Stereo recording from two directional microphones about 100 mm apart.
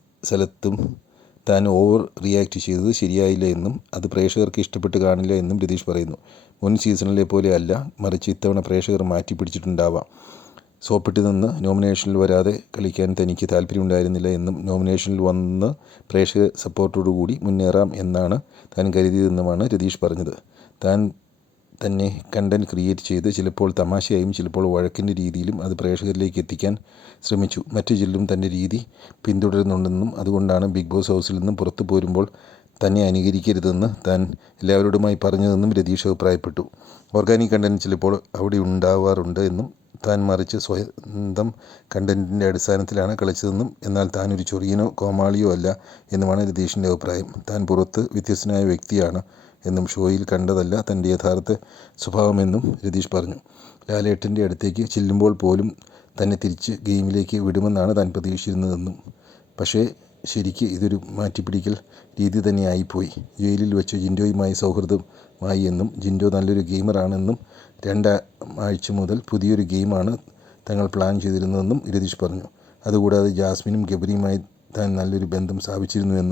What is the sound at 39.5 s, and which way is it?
Speech, 35° left (ahead or behind).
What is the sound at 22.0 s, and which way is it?
Speech, 50° left (ahead or behind).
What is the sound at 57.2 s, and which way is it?
Speech, 30° left (ahead or behind).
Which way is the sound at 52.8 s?
40° left (ahead or behind).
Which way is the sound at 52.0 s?
45° left (ahead or behind).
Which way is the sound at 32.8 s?
5° left (ahead or behind).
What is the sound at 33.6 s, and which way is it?
Speech, 40° left (ahead or behind).